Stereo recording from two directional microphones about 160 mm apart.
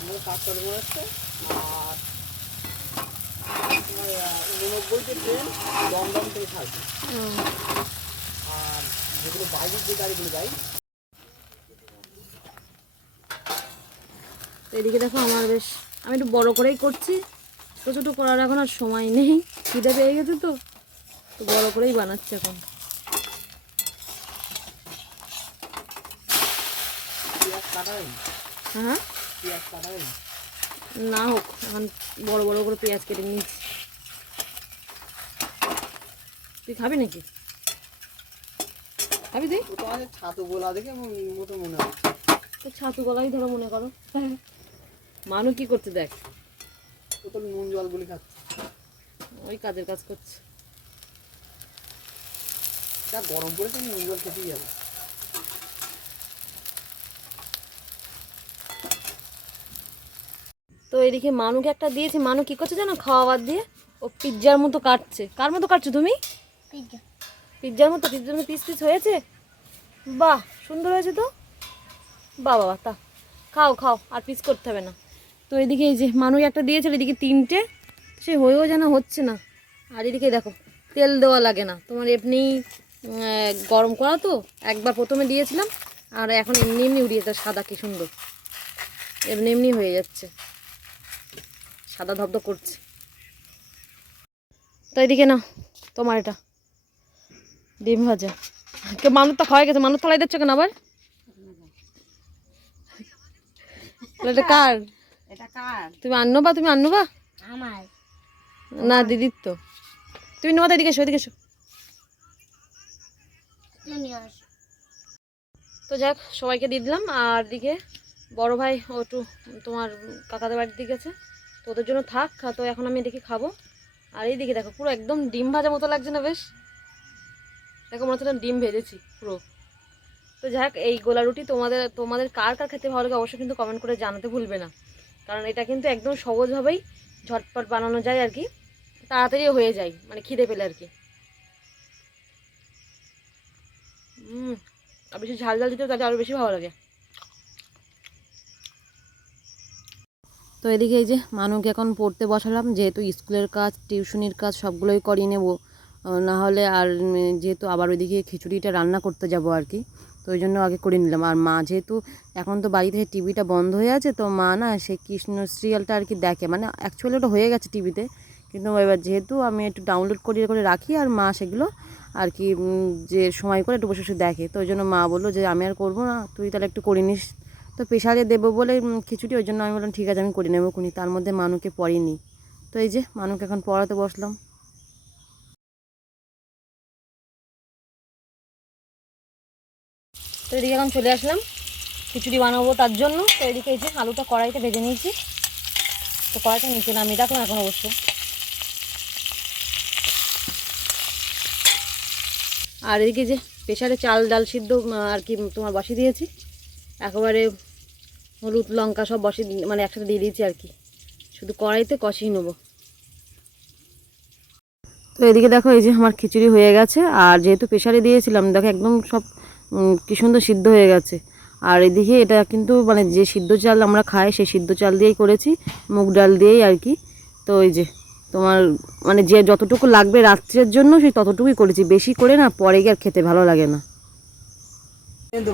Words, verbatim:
কাঁচকলা মরিচটা আর উননব্বইতে ট্রেন দমদম থেকে ছাড়বে আর যেগুলো বাইরের যে গাড়িগুলো যায়। এদিকে দেখো আমার বেশ আমি একটু বড় করেই করছি, ছোটো ছোটো করার এখন আর সময় নেই, খিদে পেয়ে গেছে তো তো বড় করেই বানাচ্ছি এখন। হ্যাঁ না হোক, এখন বড় বড় করে পেঁয়াজ কেটে নিচ্ছি। তুই খাবি নাকি? খাবি তুই? ছাতু গোলা দেখে মতো মনে হচ্ছে তো ছাতু গলাই ধরো মনে করো। মানু কি করতে দেখ, ও তো নুন জল গুলি খাচ্ছে, ওই কাজের কাজ করছে। যা গরম পড়েছে নুন জল খেতেই যাবে। তো এদিকে মানুকে একটা দিয়েছি, মানু কি করছে জানো, খাওয়া বাদ দিয়ে ও পিৎজার মতো কাটছে। কার মতো কাটছো তুমি? পিৎজা। পিৎজার মতো? পিৎজার মতো পিস পিস হয়েছে? বাহ সুন্দর হয়েছে তো, বাহ বাবা। তা খাও খাও, আর পিস করতে হবে না। তো এদিকে এই যে মানুষ একটা দিয়েছিল, এদিকে তিনটে, সে হয়েও যেন হচ্ছে না। আর এদিকে দেখো তেল দেওয়া লাগে না, তোমার এমনি গরম করা তো, একবার প্রথমে দিয়েছিলাম আর এখন এমনি এমনি উড়িয়ে যাচ্ছে। সাদা কি সুন্দর, এমনি এমনি হয়ে যাচ্ছে, সাদা ধবধব করছে। তো এদিকে না তোমার এটা ডিম ভাজা, মানুষ তো খাওয়া গেছে। মানুষ থালাই দিচ্ছ কেন আবার? এটা কার? এটা কার? তুমি আননো বা তুমি আননো বা আমার না দিদির তো। তুমি নেওয়া, এদিকে এসো, এদিকে এসো। তো যাক সবাইকে দিয়ে দিলাম। আর দিকে বড় ভাই ও একটু তোমার কাকাদের বাড়ির দিকে আছে, তো ওদের জন্য থাক। তো এখন আমি দেখি খাবো। আর এই দিকে দেখো পুরো একদম ডিম ভাজা মতো লাগছে না? বেশ দেখো মনে হচ্ছে ডিম ভেজেছি পুরো। তো যাক এই গোলা রুটি তোমাদের তোমাদের কার কার খেতে ভালো লাগে অবশ্যই কিন্তু কমেন্ট করে জানাতে ভুলবে না, কারণ এটা কিন্তু একদম সহজভাবেই ঝটপট বানানো যায় আর কি, তাড়াতাড়ি হয়ে যায় মানে খিদে পেলে আর কি। হুম আর বেশি ঝাল ঝাল দিতেও তাহলে আরও বেশি ভালো লাগে। তো এদিকে এই যে মানুকে এখন পড়তে বসালাম, যেহেতু স্কুলের কাজ টিউশনির কাজ সবগুলোই করিয়ে নেব, না হলে আর যেহেতু আবার ওইদিকে খিচুড়িটা রান্না করতে যাব আর কি, তো ওই জন্য আগে করে নিলাম। আর মা যেহেতু এখন তো বাড়িতে টিভিটা বন্ধ হয়ে আছে, তো মা না সেই কৃষ্ণ সিরিয়ালটা আর কি দেখে, মানে অ্যাকচুয়ালি ওটা হয়ে গেছে টিভিতে, কিন্তু এবার যেহেতু আমি একটু ডাউনলোড করিয়ে করে রাখি আর মা সেগুলো আর কি যে সময় করে একটু বসে বসে দেখে, তো ওই জন্য মা বললো যে আমি আর করবো না, তুই তাহলে একটু করে নিস। তো প্রেশারে দেবো বলে খিচুড়ি, ওই জন্য আমি বললাম ঠিক আছে আমি করে নেবো কোনি। তার মধ্যে মানুকে পড়িনি, তো এই যে মানুকে এখন পড়াতে বসলাম। তো এদিকে এখন চলে আসলাম খিচুড়ি বানাবো তার জন্য। তো এদিকে এই যে আলুটা কড়াইতে ভেজে নিয়েছি, তো কড়াইটা নিচে নামিয়ে রাখলাম এখন অবশ্য। আর এদিকে যে প্রেশারে চাল ডাল সিদ্ধ আর কি তোমার বসিয়ে দিয়েছি, একেবারে হলুদ লঙ্কা সব বসিয়ে মানে একসাথে দিয়ে দিয়েছি আর কি, শুধু কড়াইতে কষিয়ে নেবো। তো এদিকে দেখো এই যে আমার খিচুড়ি হয়ে গেছে, আর যেহেতু প্রেশারে দিয়েছিলাম দেখো একদম সব কি সুন্দর সিদ্ধ হয়ে গেছে। আর এদিকে এটা কিন্তু মানে যে সিদ্ধ চাল আমরা খাই সেই সিদ্ধ চাল দিয়েই করেছি, মুগ ডাল দিয়েই আর কি। তো ওই যে তোমার মানে যে যতটুকু লাগবে রাত্রের জন্য সেই ততটুকুই করেছি, বেশি করে না পরে গিয়ে আর খেতে ভালো লাগে না।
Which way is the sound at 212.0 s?
5° right (ahead or behind).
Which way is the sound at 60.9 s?
10° right (ahead or behind).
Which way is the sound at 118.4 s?
5° right (ahead or behind).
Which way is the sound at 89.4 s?
20° right (ahead or behind).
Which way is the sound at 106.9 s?
15° right (ahead or behind).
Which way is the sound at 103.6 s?
25° right (ahead or behind).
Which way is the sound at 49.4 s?
80° right.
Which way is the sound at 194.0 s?
Centre (ahead or behind).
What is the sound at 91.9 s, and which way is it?
A woman's voice, 15° right (ahead or behind).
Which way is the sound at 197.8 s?
15° left (ahead or behind).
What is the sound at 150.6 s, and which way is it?
Speech, 30° right (ahead or behind).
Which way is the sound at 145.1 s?
10° right (ahead or behind).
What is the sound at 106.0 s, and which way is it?
Speech, 25° right (ahead or behind).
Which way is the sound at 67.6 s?
10° right (ahead or behind).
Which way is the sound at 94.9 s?
5° right (ahead or behind).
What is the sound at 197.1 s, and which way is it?
Speech, centre (ahead or behind).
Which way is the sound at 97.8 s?
15° right (ahead or behind).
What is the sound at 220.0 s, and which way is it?
Speech, 10° right (ahead or behind).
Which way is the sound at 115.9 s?
Centre (ahead or behind).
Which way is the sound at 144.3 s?
10° right (ahead or behind).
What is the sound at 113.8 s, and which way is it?
Speech, 10° right (ahead or behind).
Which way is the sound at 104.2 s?
25° right (ahead or behind).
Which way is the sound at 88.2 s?
20° left (ahead or behind).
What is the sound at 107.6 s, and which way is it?
Speech, 15° right (ahead or behind).